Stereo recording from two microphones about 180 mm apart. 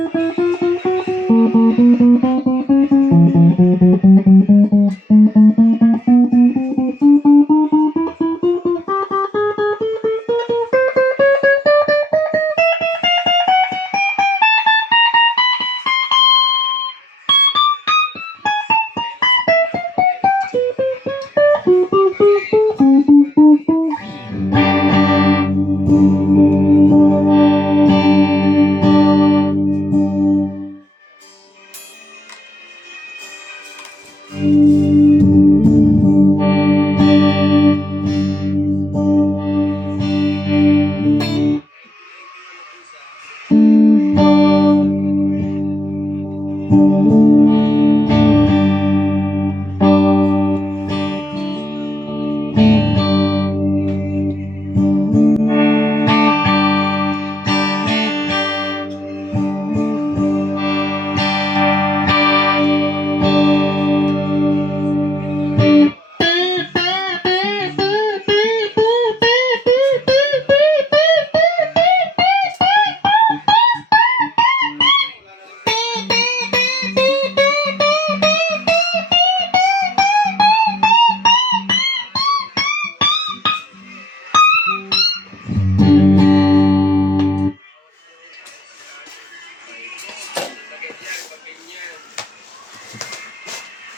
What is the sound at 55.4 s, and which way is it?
Music, 15° left (ahead or behind).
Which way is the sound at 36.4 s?
15° left (ahead or behind).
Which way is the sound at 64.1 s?
30° right (ahead or behind).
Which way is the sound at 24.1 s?
20° left (ahead or behind).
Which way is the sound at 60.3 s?
15° left (ahead or behind).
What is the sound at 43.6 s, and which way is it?
Music, 20° left (ahead or behind).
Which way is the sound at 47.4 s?
15° left (ahead or behind).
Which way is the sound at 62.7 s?
15° left (ahead or behind).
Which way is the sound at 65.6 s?
20° left (ahead or behind).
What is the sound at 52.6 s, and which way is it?
Music, 15° left (ahead or behind).